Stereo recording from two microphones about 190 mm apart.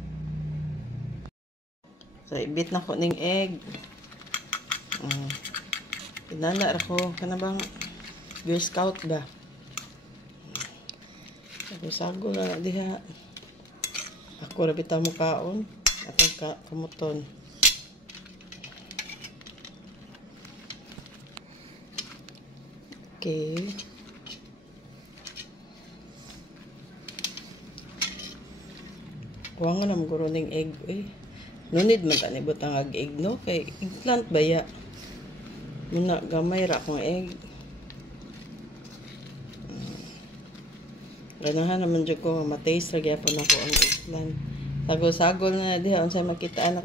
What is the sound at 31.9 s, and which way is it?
Speech, 30° left (ahead or behind).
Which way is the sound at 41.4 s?
30° left (ahead or behind).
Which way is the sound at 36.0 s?
30° left (ahead or behind).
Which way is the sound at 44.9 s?
25° left (ahead or behind).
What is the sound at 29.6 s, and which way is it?
Speech, 30° left (ahead or behind).